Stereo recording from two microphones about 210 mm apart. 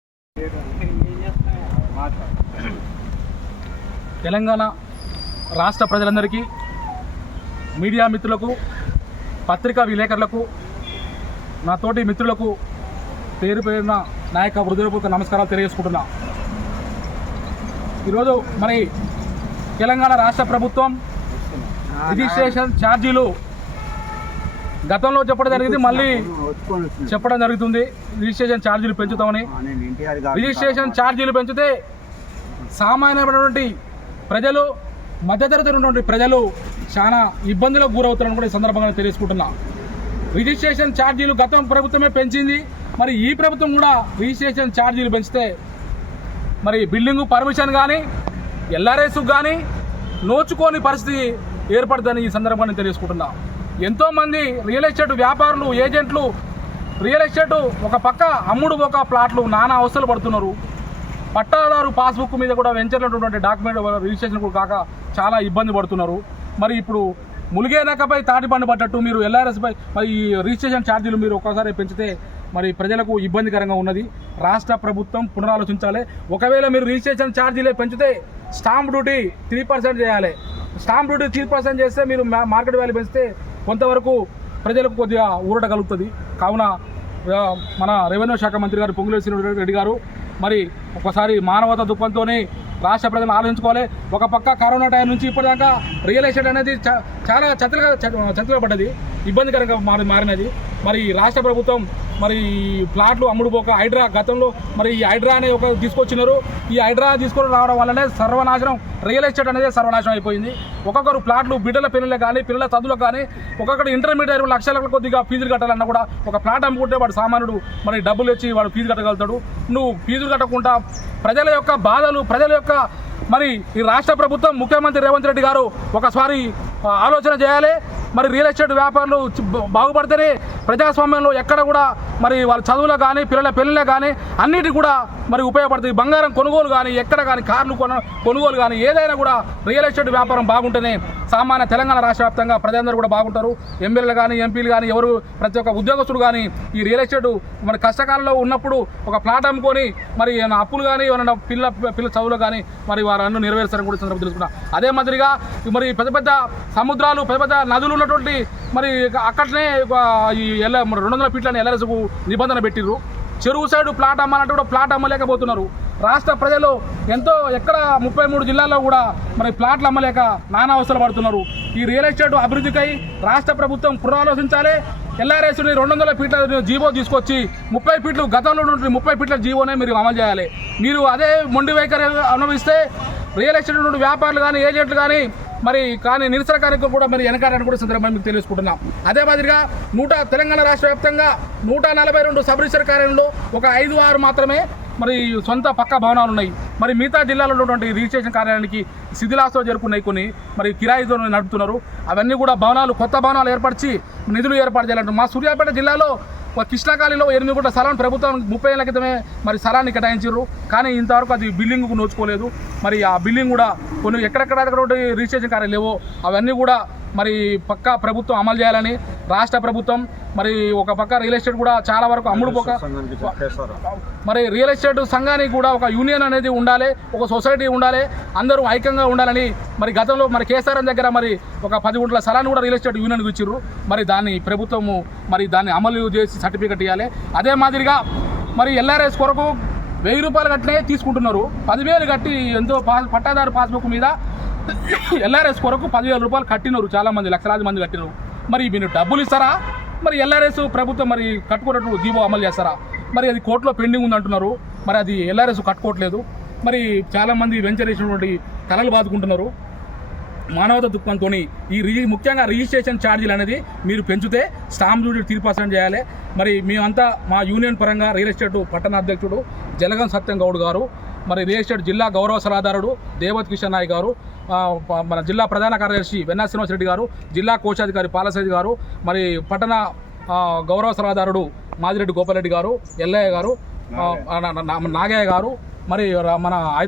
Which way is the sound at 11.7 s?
5° left (ahead or behind).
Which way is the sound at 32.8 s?
15° left (ahead or behind).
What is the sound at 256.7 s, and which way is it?
Speech, 30° left (ahead or behind).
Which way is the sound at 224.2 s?
5° left (ahead or behind).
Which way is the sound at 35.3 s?
30° left (ahead or behind).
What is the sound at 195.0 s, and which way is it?
A man's voice, centre (ahead or behind).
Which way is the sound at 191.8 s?
40° left (ahead or behind).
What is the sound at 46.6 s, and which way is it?
Speech, centre (ahead or behind).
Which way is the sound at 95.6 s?
45° left (ahead or behind).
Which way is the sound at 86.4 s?
10° right (ahead or behind).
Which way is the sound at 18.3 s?
30° right (ahead or behind).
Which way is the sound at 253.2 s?
15° right (ahead or behind).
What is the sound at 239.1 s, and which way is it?
A man's voice, 10° right (ahead or behind).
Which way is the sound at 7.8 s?
Centre (ahead or behind).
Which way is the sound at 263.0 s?
40° left (ahead or behind).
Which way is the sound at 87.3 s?
Centre (ahead or behind).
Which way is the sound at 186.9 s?
35° left (ahead or behind).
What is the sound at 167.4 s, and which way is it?
A man's voice, 15° right (ahead or behind).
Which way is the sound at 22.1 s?
30° right (ahead or behind).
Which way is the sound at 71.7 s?
35° right (ahead or behind).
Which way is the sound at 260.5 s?
40° left (ahead or behind).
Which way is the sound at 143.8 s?
5° left (ahead or behind).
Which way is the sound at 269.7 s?
15° left (ahead or behind).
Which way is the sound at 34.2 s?
Centre (ahead or behind).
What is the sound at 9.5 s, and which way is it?
A man's voice, 5° left (ahead or behind).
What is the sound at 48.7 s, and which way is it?
A man's voice, centre (ahead or behind).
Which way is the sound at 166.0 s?
15° right (ahead or behind).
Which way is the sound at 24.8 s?
Centre (ahead or behind).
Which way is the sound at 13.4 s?
15° right (ahead or behind).